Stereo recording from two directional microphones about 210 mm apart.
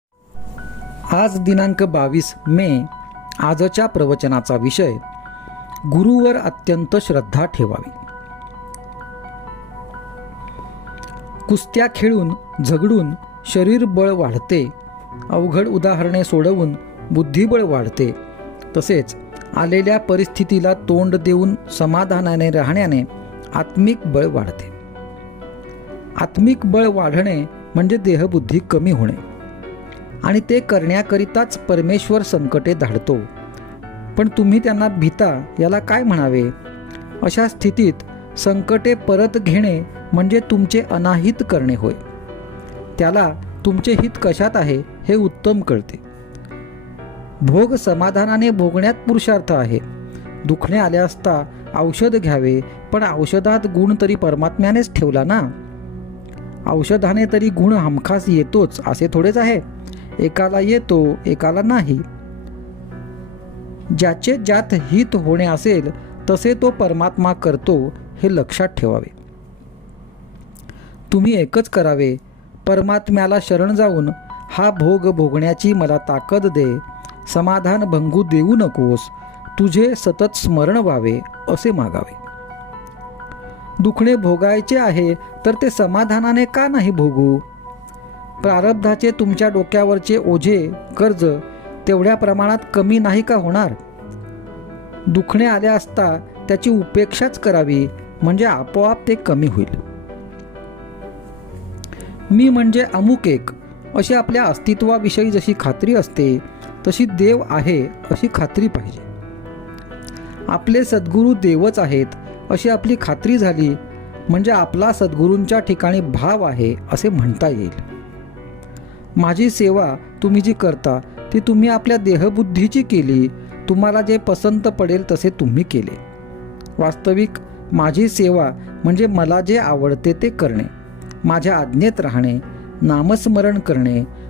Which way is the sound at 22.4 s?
50° left (ahead or behind).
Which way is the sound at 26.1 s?
50° left (ahead or behind).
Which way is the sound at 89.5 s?
50° left (ahead or behind).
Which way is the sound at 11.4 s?
50° left (ahead or behind).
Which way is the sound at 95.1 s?
50° left (ahead or behind).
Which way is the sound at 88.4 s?
50° left (ahead or behind).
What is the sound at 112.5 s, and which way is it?
Speech, 50° left (ahead or behind).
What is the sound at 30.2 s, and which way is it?
Speech, 50° left (ahead or behind).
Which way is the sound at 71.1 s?
50° left (ahead or behind).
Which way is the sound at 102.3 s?
50° left (ahead or behind).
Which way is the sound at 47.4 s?
50° left (ahead or behind).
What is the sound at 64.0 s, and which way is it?
Speech, 50° left (ahead or behind).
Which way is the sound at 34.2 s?
50° left (ahead or behind).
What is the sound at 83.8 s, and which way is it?
Speech, 50° left (ahead or behind).